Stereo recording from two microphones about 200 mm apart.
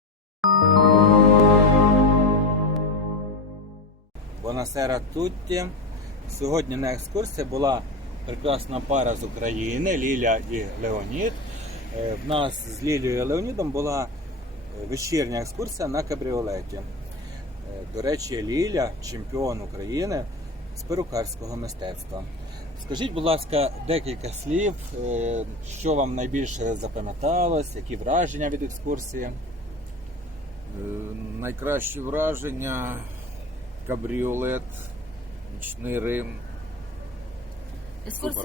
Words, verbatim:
Buonasera tutti. Сьогодні на екскурсії була прекрасна пара з України, Ліля і Леонід. В нас з Лілією і Леонідом була вечірня екскурсія на кабріолеті. До речі, Ліля – чемпіон України з перукарського мистецтва. Скажіть, будь ласка, декілька слів, що вам найбільше запам'яталось, які враження від екскурсії? Найкращі враження – кабріолет, нічний Рим. Екскурсія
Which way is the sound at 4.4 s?
15° right (ahead or behind).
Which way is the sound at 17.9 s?
20° right (ahead or behind).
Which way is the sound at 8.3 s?
30° right (ahead or behind).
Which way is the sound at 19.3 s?
15° right (ahead or behind).